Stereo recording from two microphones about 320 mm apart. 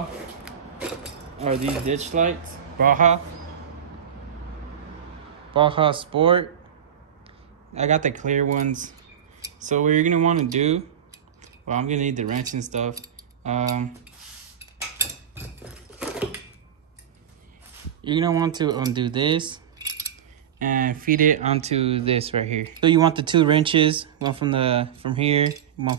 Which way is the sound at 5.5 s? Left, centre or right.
Centre.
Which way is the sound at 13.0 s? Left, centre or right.
Centre.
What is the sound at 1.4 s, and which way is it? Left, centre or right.
Speech, right.